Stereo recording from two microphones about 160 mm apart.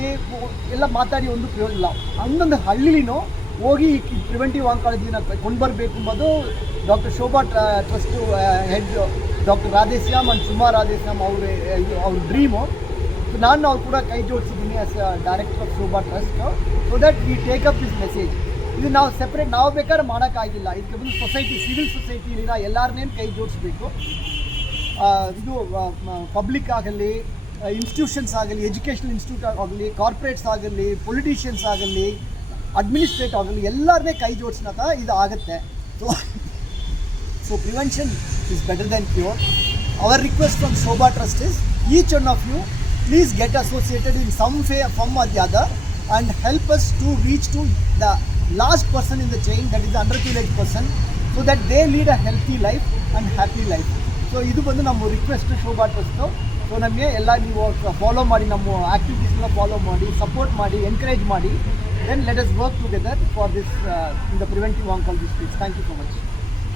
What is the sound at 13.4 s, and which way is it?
Speech, 10° right (ahead or behind).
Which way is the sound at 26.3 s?
10° right (ahead or behind).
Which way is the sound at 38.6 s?
15° right (ahead or behind).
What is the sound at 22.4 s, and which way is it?
Speech, 10° right (ahead or behind).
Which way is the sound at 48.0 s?
15° right (ahead or behind).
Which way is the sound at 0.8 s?
10° right (ahead or behind).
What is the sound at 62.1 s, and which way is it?
Speech, 10° right (ahead or behind).